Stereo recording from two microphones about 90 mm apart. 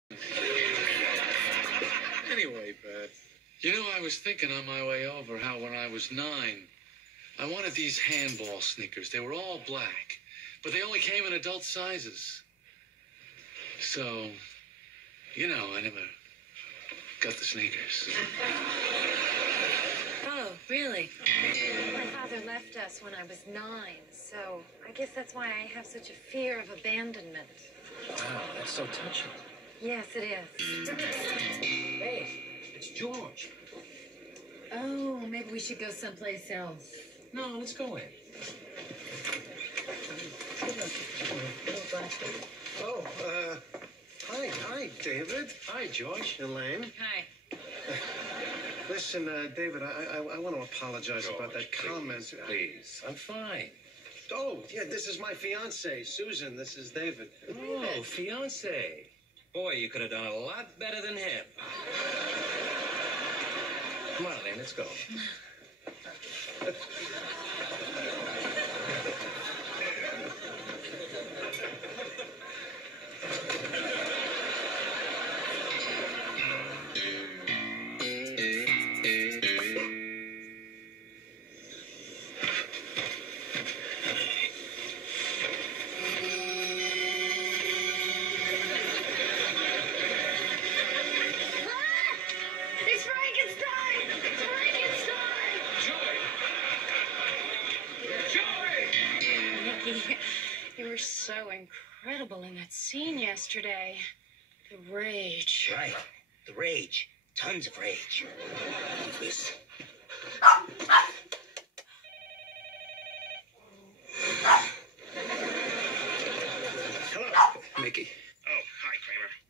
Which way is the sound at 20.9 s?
15° left (ahead or behind).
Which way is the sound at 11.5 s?
15° left (ahead or behind).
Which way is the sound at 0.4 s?
15° left (ahead or behind).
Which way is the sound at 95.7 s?
10° left (ahead or behind).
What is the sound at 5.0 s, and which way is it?
Speech, 40° right (ahead or behind).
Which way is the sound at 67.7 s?
5° left (ahead or behind).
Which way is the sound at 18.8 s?
40° right (ahead or behind).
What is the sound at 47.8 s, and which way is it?
Neigh, centre (ahead or behind).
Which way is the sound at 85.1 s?
10° left (ahead or behind).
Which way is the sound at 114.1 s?
10° left (ahead or behind).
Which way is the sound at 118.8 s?
5° left (ahead or behind).